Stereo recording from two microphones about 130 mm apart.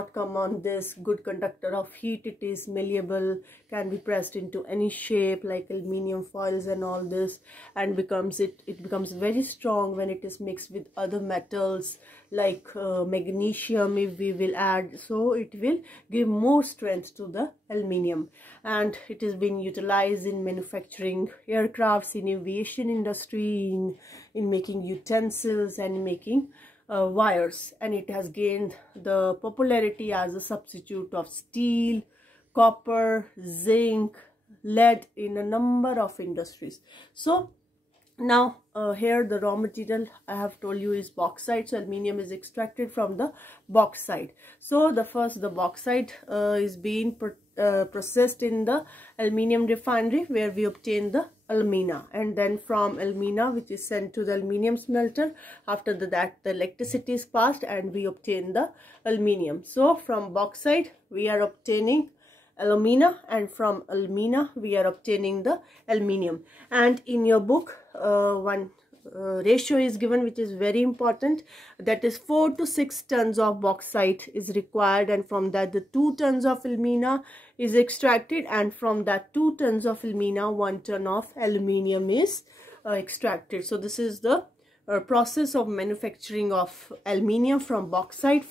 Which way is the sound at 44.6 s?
15° left (ahead or behind).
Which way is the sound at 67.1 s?
15° left (ahead or behind).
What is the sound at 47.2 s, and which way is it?
Speech, 20° left (ahead or behind).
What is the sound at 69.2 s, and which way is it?
Speech, 5° left (ahead or behind).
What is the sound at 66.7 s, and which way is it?
Speech, 5° right (ahead or behind).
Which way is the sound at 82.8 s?
15° left (ahead or behind).